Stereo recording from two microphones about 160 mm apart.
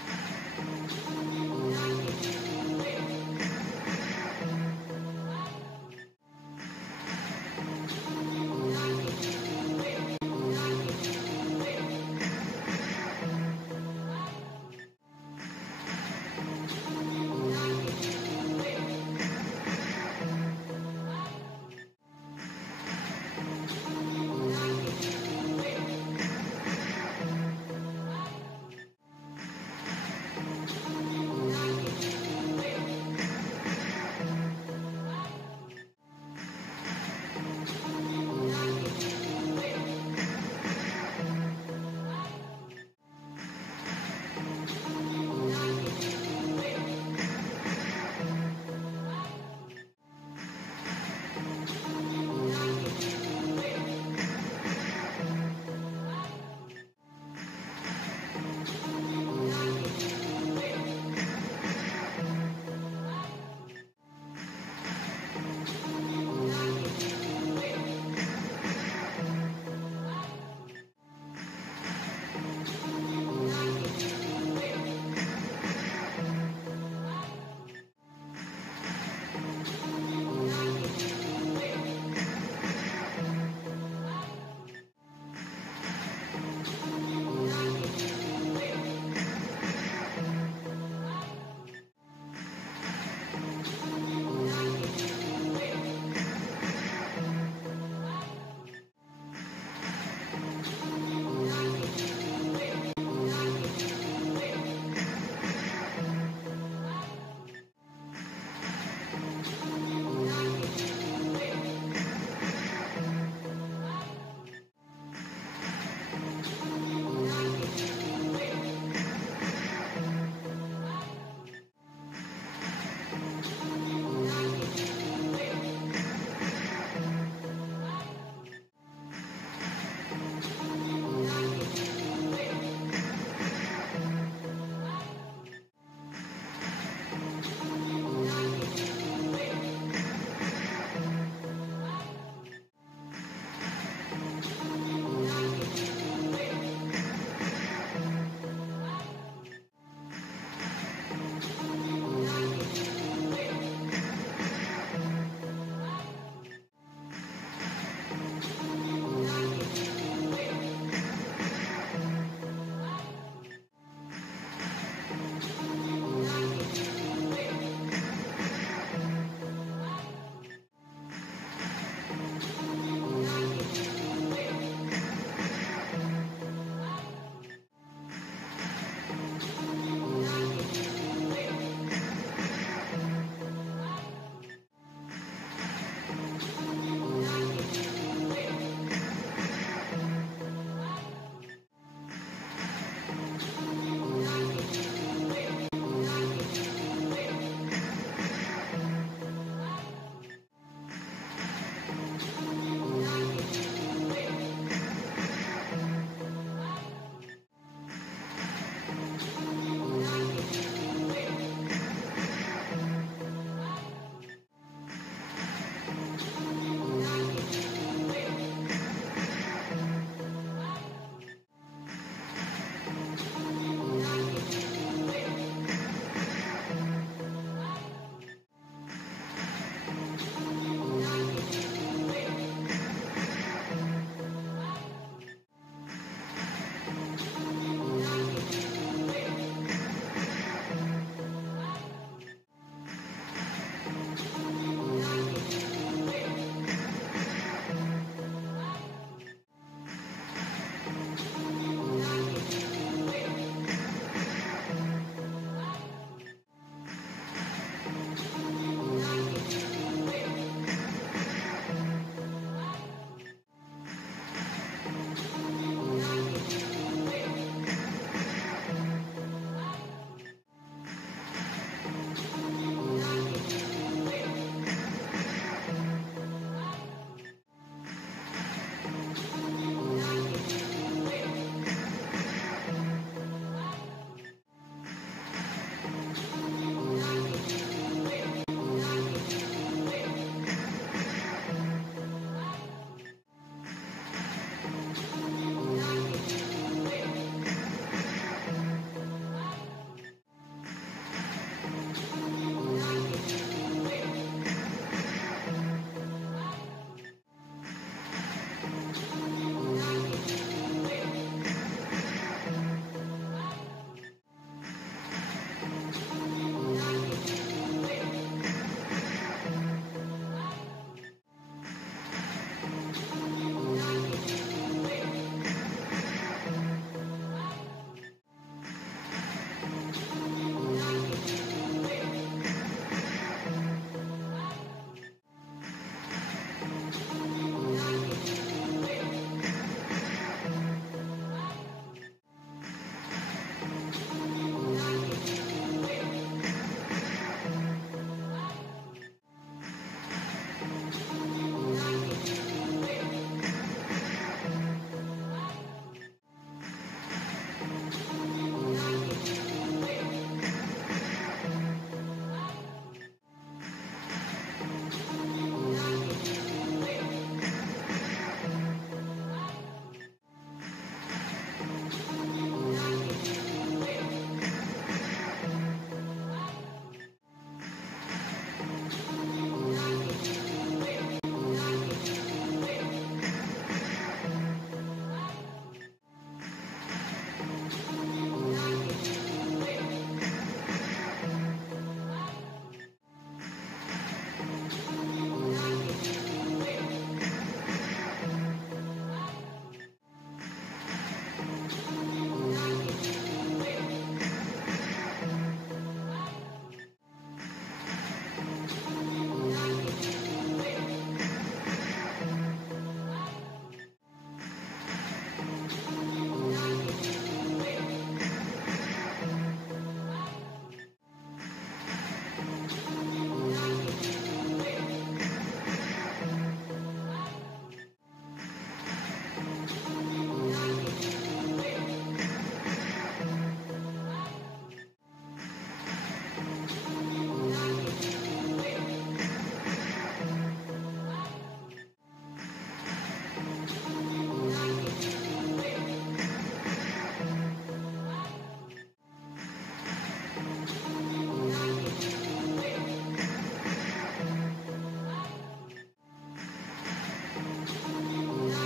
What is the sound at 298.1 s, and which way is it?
Music, centre (ahead or behind).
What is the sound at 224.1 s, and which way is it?
Music, centre (ahead or behind).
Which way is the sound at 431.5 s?
20° right (ahead or behind).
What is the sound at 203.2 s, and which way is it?
Music, centre (ahead or behind).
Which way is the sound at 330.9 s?
Centre (ahead or behind).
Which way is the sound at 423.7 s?
Centre (ahead or behind).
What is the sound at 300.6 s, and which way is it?
Music, centre (ahead or behind).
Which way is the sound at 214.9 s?
Centre (ahead or behind).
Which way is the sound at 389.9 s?
Centre (ahead or behind).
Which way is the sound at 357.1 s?
Centre (ahead or behind).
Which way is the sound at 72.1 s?
Centre (ahead or behind).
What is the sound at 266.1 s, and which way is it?
Music, centre (ahead or behind).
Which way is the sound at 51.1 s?
Centre (ahead or behind).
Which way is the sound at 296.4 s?
Centre (ahead or behind).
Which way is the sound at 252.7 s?
Centre (ahead or behind).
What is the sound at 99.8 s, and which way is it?
Music, centre (ahead or behind).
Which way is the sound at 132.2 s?
20° right (ahead or behind).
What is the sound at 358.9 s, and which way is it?
Music, centre (ahead or behind).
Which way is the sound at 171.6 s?
Centre (ahead or behind).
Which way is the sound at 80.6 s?
Centre (ahead or behind).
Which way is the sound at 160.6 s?
Centre (ahead or behind).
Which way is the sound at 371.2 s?
Centre (ahead or behind).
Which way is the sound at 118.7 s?
Centre (ahead or behind).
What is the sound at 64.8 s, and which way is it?
Music, centre (ahead or behind).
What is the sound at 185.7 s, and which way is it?
Music, centre (ahead or behind).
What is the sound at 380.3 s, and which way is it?
Music, centre (ahead or behind).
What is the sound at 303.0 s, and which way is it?
Music, centre (ahead or behind).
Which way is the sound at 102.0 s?
Centre (ahead or behind).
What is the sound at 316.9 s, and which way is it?
Music, centre (ahead or behind).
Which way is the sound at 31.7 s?
Centre (ahead or behind).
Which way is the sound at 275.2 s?
Centre (ahead or behind).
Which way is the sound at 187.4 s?
Centre (ahead or behind).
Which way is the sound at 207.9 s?
Centre (ahead or behind).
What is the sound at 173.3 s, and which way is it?
Music, centre (ahead or behind).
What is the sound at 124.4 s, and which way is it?
Music, centre (ahead or behind).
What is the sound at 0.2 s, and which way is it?
Music, centre (ahead or behind).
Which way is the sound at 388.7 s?
Centre (ahead or behind).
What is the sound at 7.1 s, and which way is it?
Music, centre (ahead or behind).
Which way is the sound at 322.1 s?
Centre (ahead or behind).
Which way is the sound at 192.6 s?
Centre (ahead or behind).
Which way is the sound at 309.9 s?
Centre (ahead or behind).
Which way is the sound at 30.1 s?
Centre (ahead or behind).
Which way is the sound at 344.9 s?
Centre (ahead or behind).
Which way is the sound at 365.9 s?
Centre (ahead or behind).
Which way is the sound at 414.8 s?
Centre (ahead or behind).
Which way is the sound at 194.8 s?
Centre (ahead or behind).